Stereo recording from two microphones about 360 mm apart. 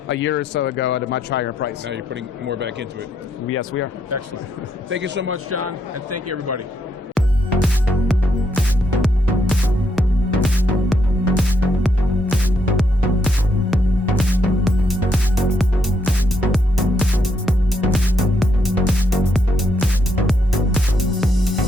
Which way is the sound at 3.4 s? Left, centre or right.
Left.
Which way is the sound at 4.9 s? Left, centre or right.
Right.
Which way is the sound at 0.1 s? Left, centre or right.
Left.